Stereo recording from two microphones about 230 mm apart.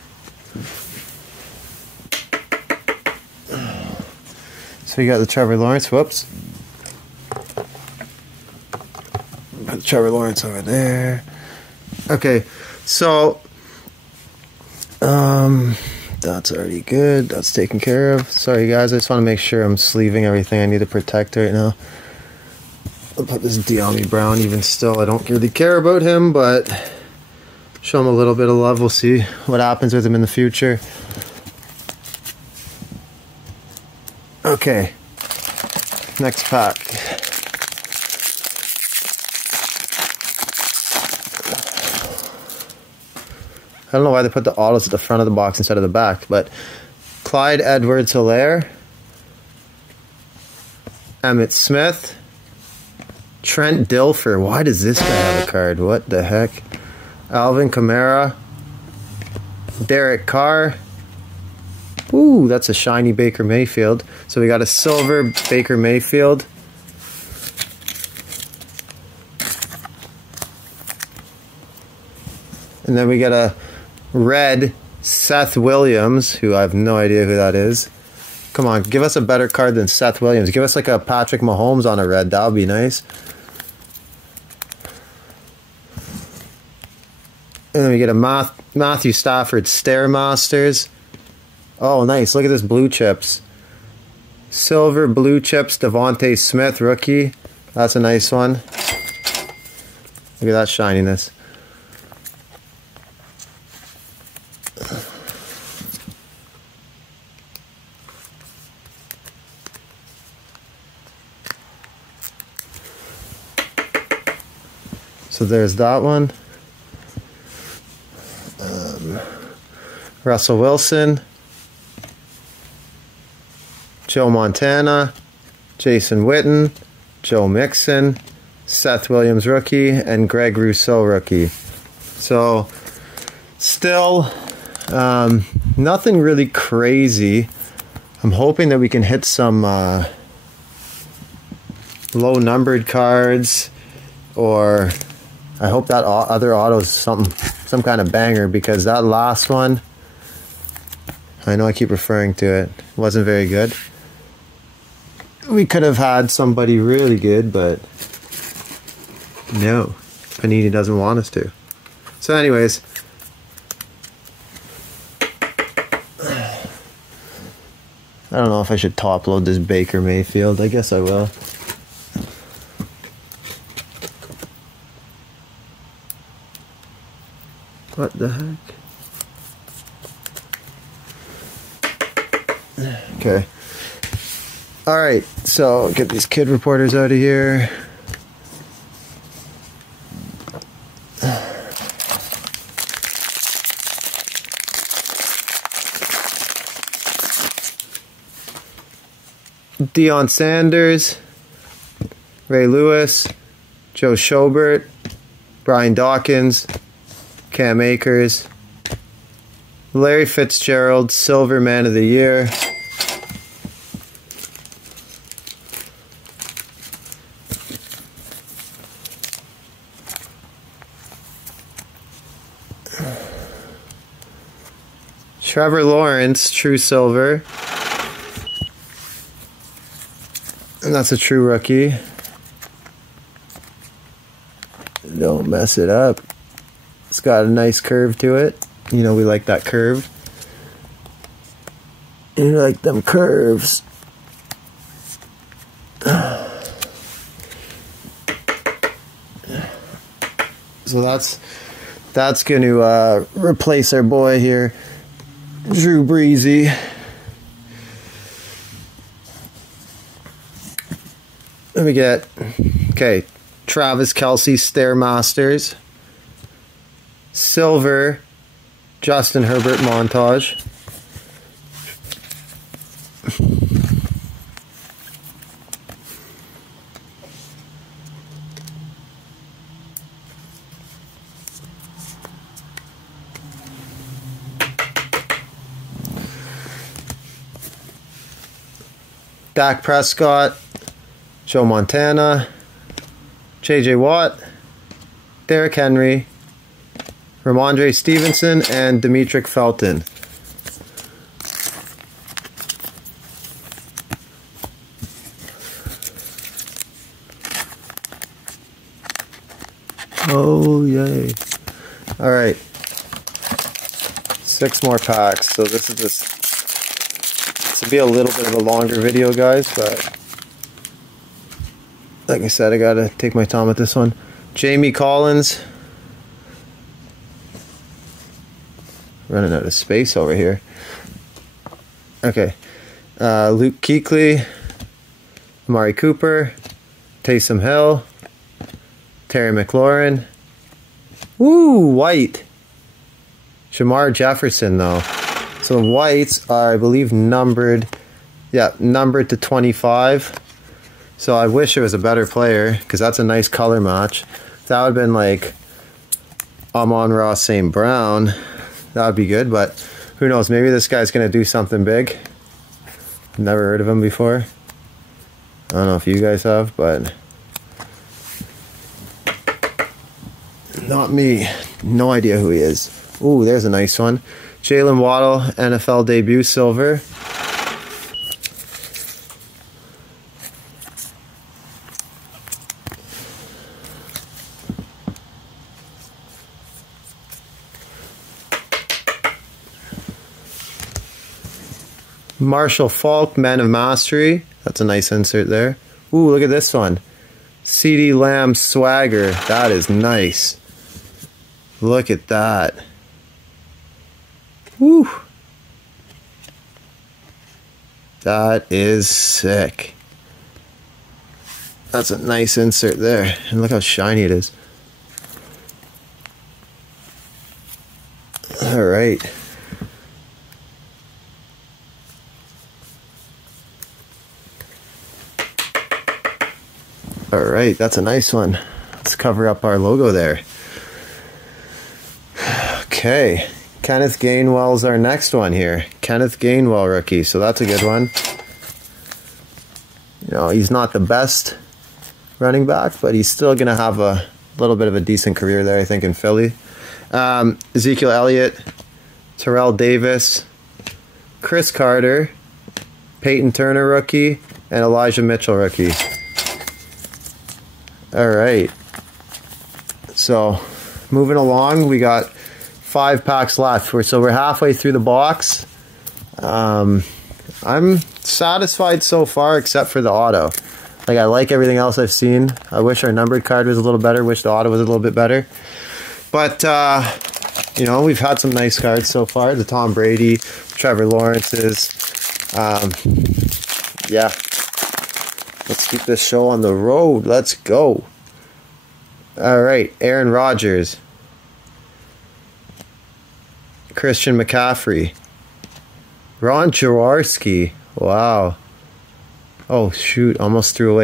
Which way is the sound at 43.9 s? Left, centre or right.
Centre.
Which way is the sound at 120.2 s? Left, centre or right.
Centre.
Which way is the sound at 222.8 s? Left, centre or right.
Centre.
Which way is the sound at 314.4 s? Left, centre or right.
Centre.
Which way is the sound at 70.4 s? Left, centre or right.
Centre.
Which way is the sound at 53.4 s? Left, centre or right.
Centre.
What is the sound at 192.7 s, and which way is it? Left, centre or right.
Crumpling, centre.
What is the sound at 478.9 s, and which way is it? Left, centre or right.
Speech, centre.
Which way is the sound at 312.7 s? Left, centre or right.
Right.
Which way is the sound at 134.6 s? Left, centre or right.
Centre.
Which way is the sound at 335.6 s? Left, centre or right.
Centre.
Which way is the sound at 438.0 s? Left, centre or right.
Centre.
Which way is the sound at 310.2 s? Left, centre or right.
Centre.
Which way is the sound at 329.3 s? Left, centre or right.
Centre.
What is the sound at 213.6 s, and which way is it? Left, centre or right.
Heart sounds, centre.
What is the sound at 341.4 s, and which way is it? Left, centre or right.
Speech, centre.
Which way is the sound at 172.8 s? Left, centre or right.
Right.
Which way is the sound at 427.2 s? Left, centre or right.
Centre.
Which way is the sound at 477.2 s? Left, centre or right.
Right.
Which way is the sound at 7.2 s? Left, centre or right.
Right.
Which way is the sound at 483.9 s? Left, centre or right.
Centre.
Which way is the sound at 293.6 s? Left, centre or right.
Centre.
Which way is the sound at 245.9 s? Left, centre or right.
Centre.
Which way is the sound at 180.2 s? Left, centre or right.
Right.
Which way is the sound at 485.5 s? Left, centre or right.
Centre.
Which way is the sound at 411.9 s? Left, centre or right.
Centre.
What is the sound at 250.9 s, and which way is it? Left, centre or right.
Speech, right.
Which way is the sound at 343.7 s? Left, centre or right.
Centre.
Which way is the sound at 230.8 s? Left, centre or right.
Centre.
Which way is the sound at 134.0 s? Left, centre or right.
Right.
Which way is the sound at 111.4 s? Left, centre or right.
Centre.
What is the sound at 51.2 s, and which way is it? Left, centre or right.
Speech, centre.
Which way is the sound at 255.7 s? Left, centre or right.
Centre.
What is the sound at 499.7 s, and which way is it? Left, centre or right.
Speech, centre.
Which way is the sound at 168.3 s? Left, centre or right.
Centre.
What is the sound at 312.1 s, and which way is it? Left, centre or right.
Speech, centre.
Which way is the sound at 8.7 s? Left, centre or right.
Right.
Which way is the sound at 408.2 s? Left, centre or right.
Centre.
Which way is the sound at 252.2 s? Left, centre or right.
Centre.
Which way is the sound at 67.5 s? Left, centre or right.
Right.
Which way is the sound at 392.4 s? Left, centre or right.
Centre.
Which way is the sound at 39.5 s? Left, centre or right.
Centre.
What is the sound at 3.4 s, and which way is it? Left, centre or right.
Dog, right.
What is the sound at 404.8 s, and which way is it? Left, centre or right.
Speech, centre.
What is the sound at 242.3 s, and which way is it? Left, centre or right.
Speech, centre.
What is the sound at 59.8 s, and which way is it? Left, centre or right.
Speech, centre.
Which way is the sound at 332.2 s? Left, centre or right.
Centre.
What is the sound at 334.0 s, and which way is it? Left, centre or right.
Speech, centre.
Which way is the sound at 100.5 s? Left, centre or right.
Centre.